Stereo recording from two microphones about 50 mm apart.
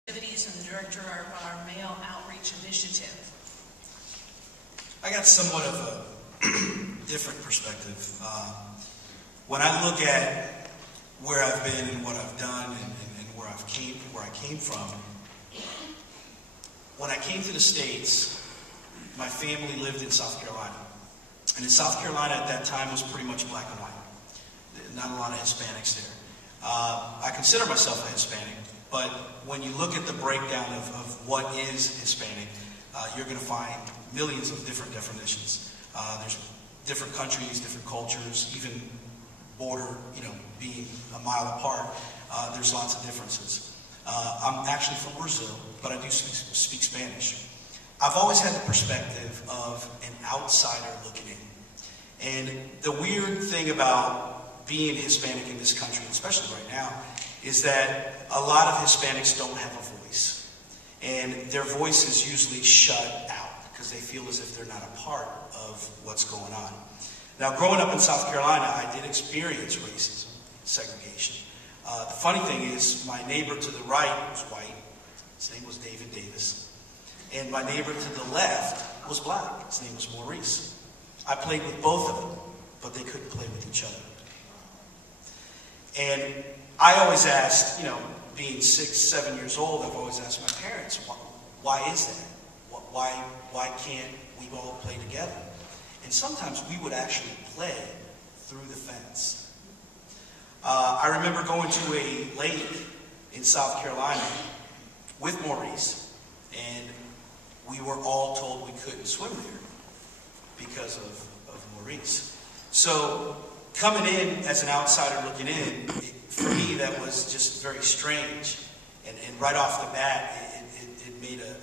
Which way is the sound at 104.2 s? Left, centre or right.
Left.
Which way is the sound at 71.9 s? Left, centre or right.
Left.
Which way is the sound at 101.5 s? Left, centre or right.
Left.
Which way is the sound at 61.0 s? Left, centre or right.
Left.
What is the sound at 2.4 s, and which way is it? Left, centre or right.
A woman's voice, right.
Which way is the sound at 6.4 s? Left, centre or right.
Left.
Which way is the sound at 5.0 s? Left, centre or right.
Left.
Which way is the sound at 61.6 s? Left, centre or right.
Left.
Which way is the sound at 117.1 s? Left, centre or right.
Left.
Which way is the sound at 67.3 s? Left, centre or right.
Left.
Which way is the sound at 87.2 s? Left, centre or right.
Left.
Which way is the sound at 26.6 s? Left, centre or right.
Left.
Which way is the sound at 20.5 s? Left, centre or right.
Left.